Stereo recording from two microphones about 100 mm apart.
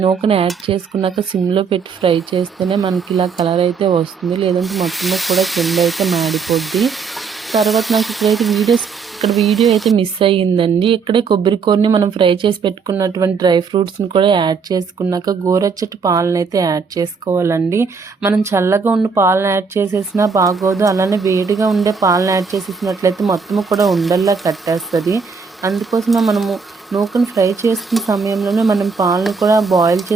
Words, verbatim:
నూకను add చేసుకున్నాక సిమ్లో పెట్టి ఫ్రై చేస్తేనే మనకి ఇలా కలర్ అయితే వస్తుంది, లేదంటే మొత్తము కూడా కింద అయితే మాడిపోద్ది. తర్వాత నాకు ఇక్కడైతే వీడియోస్ ఇక్కడ వీడియో అయితే మిస్ అయ్యిందండి. ఇక్కడే కొబ్బరి కూరని మనం ఫ్రై చేసి పెట్టుకున్నటువంటి డ్రై ఫ్రూట్స్ని కూడా యాడ్ చేసుకున్నాక గోరెచ్చటి పాలను అయితే యాడ్ చేసుకోవాలండి. మనం చల్లగా ఉన్న పాలను యాడ్ చేసేసినా బాగోదు, అలానే వేడిగా ఉండే పాలను యాడ్ చేసేసినట్లయితే మొత్తము కూడా ఉండల్లా కట్టేస్తుంది. అందుకోసమే మనము నూకను ఫ్రై చేసుకున్న సమయంలోనే మనం పాలను కూడా బాయిల్ చేసి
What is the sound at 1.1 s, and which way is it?
Speech, 50° right (ahead or behind).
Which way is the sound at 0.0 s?
65° right (ahead or behind).